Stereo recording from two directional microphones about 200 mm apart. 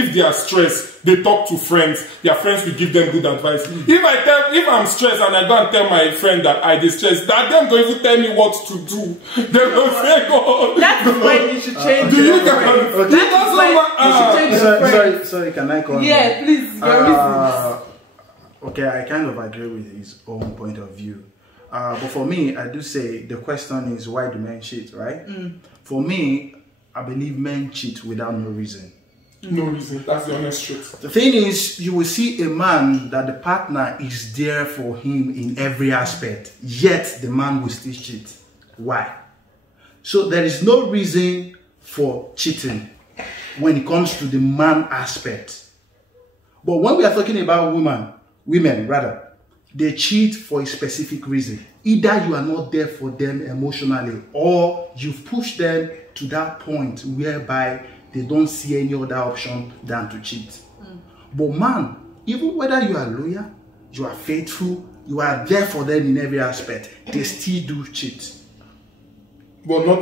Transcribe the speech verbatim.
If they are stressed, they talk to friends. Their friends will give them good advice. Mm. If I tell, if I'm stressed and I go and tell my friend that I is stressed, that them don't even tell me what to do. They don't say, "Go." That's go. When you should change. Uh, do you guys? Okay. That's when uh, you should sorry, sorry, sorry. Can I call? Yeah, me? Please. Uh, okay, I kind of agree with his own point of view. Uh, but for me, I do say the question is, why do men cheat, right? Mm. For me, I believe men cheat without no reason. No reason. That's the honest truth. The thing is, you will see a man that the partner is there for him in every aspect, yet the man will still cheat. Why? So there is no reason for cheating when it comes to the man aspect. But when we are talking about women, women rather, they cheat for a specific reason. Either you are not there for them emotionally, or you've pushed them to that point whereby they don't see any other option than to cheat. Mm. But man, even whether you are loyal, you are faithful, you are there for them in every aspect, they still do cheat. But not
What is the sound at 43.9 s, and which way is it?
Speech, 5° left (ahead or behind).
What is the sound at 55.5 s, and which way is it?
Speech, 5° left (ahead or behind).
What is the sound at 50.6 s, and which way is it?
Speech, centre (ahead or behind).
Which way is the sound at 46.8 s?
5° left (ahead or behind).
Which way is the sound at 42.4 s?
Centre (ahead or behind).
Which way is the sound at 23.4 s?
Centre (ahead or behind).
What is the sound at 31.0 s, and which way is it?
Speech, centre (ahead or behind).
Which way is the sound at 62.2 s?
Centre (ahead or behind).